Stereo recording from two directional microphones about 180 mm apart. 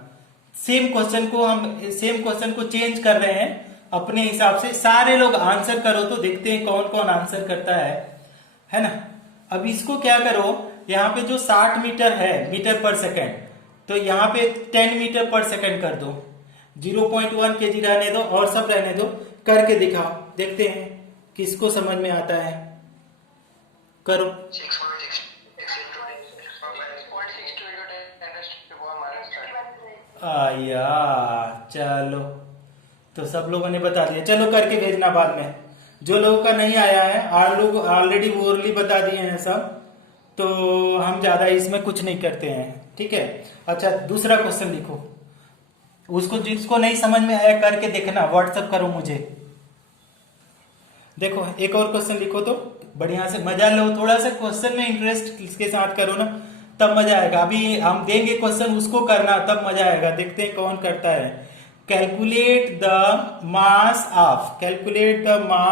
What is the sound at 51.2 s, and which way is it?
A man's voice, 45° left (ahead or behind).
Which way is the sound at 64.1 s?
45° left (ahead or behind).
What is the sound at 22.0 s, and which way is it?
Speech, 60° left (ahead or behind).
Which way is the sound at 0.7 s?
45° left (ahead or behind).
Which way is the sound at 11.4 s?
45° left (ahead or behind).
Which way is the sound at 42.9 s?
55° left (ahead or behind).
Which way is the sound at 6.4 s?
45° left (ahead or behind).